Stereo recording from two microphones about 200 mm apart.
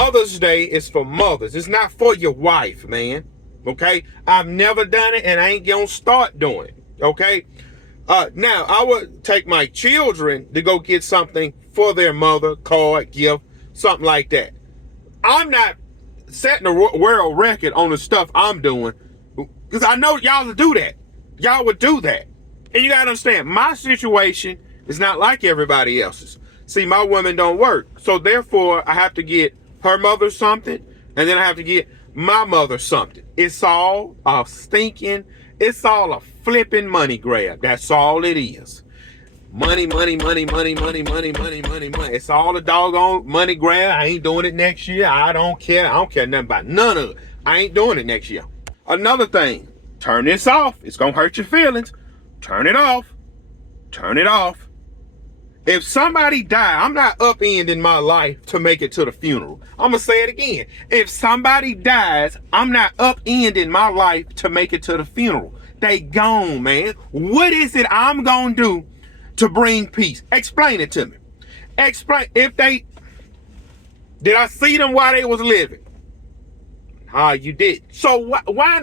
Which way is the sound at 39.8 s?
20° left (ahead or behind).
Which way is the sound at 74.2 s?
15° left (ahead or behind).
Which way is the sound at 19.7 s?
20° left (ahead or behind).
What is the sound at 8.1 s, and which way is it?
A man's voice, 20° left (ahead or behind).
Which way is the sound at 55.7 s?
10° left (ahead or behind).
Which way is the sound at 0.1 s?
20° left (ahead or behind).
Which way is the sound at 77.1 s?
15° left (ahead or behind).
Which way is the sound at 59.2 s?
15° left (ahead or behind).